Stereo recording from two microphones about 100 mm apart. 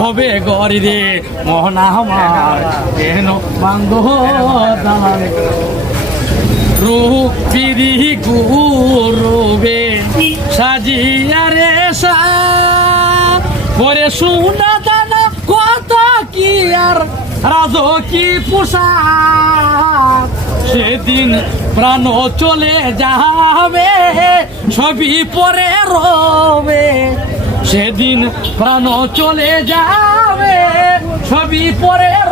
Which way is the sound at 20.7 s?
45° right (ahead or behind).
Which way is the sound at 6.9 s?
55° right (ahead or behind).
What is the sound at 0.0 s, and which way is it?
Speech, 60° right (ahead or behind).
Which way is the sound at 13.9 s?
60° right (ahead or behind).